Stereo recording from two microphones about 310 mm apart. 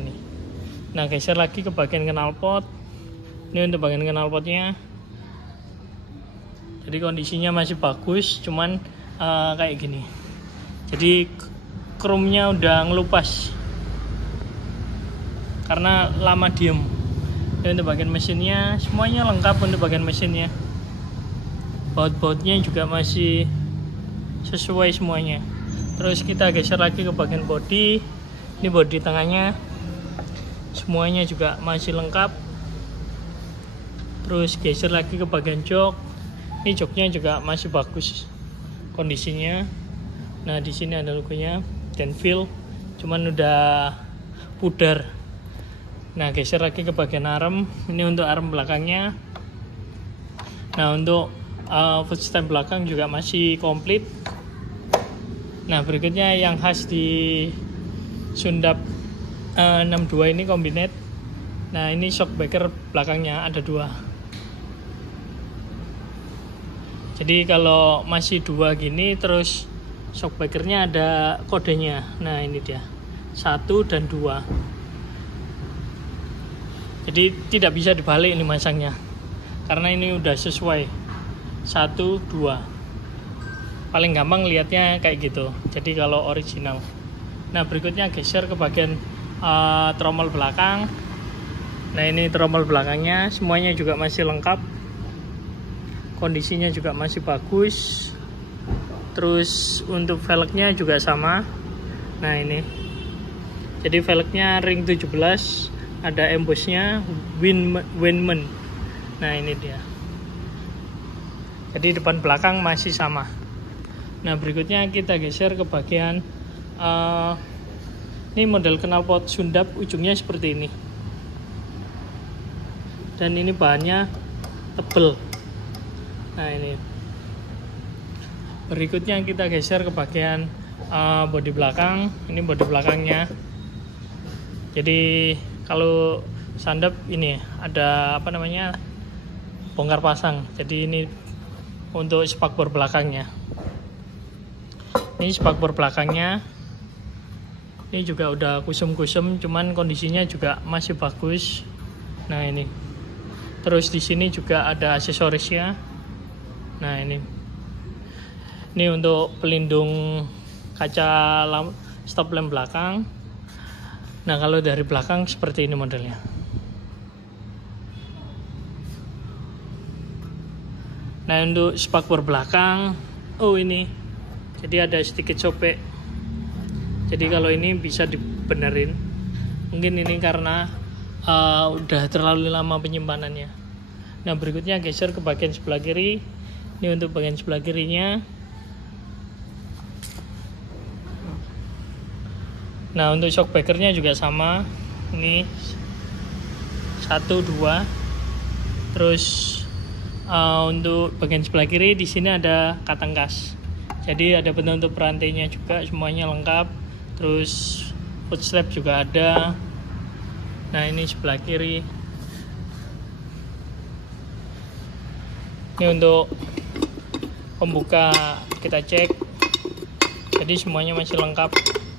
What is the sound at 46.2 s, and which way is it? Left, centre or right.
Speech, right.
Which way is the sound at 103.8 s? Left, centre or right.
Centre.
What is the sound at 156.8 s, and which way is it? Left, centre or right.
A man's voice, centre.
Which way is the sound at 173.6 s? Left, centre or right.
Right.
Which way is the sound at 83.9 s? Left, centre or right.
Right.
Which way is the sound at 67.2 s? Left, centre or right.
Right.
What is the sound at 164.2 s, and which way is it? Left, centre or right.
A man's voice, centre.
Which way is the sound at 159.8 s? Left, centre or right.
Centre.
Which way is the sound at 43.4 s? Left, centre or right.
Centre.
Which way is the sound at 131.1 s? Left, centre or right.
Centre.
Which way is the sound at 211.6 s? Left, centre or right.
Centre.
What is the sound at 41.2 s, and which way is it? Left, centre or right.
Speech, centre.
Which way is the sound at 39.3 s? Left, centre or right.
Right.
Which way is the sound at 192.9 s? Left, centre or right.
Centre.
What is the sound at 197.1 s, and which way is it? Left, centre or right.
Speech, centre.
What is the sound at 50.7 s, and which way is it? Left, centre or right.
Speech, centre.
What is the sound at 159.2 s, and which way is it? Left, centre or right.
Speech, right.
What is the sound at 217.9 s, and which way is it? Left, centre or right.
Speech, centre.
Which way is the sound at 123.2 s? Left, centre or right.
Right.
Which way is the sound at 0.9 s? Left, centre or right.
Centre.